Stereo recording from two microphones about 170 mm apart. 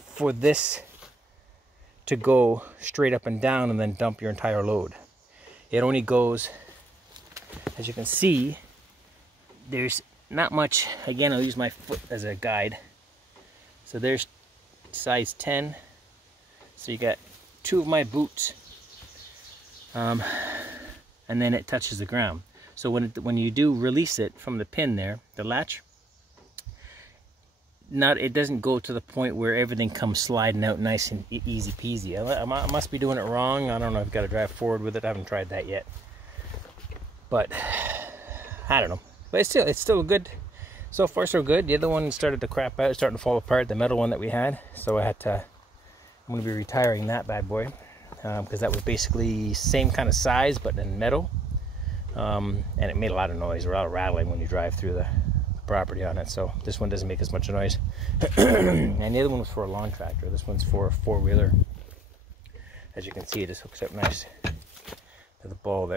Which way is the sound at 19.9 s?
10° right (ahead or behind).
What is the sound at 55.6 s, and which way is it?
Speech, centre (ahead or behind).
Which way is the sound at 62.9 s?
5° right (ahead or behind).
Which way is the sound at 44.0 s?
10° left (ahead or behind).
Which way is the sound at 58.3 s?
15° right (ahead or behind).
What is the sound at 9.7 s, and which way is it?
Speech, 10° right (ahead or behind).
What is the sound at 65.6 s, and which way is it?
Speech, 10° right (ahead or behind).